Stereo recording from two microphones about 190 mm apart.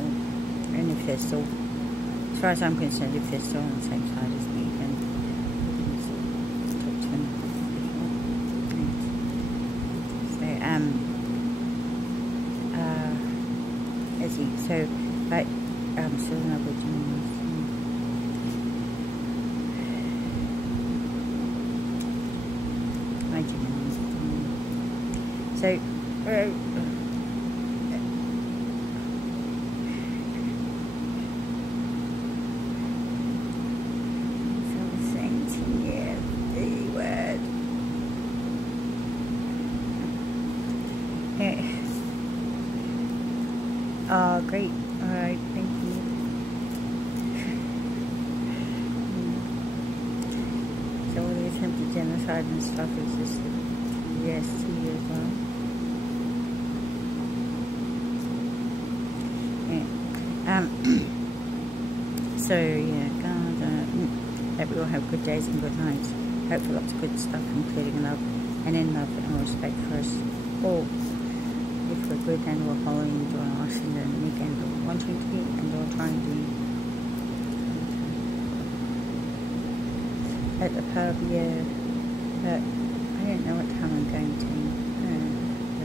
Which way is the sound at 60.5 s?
15° right (ahead or behind).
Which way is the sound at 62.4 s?
10° right (ahead or behind).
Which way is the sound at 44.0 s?
15° right (ahead or behind).